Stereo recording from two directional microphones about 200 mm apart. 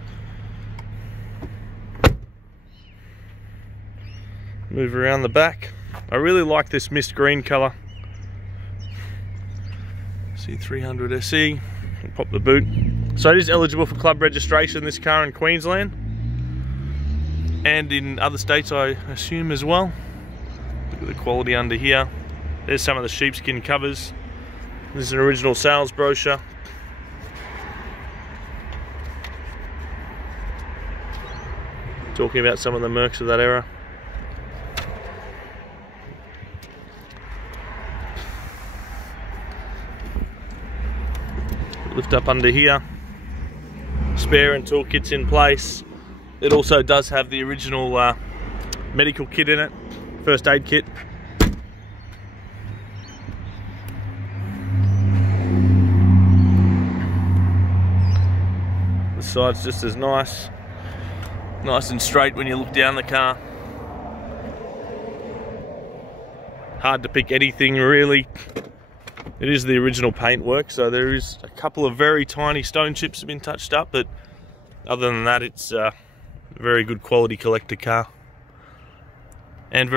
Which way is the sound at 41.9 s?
25° right (ahead or behind).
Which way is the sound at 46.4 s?
25° right (ahead or behind).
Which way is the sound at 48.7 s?
25° right (ahead or behind).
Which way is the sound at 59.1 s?
10° right (ahead or behind).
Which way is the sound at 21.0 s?
Centre (ahead or behind).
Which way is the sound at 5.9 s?
Centre (ahead or behind).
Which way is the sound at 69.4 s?
Centre (ahead or behind).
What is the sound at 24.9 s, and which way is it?
Speech, 20° right (ahead or behind).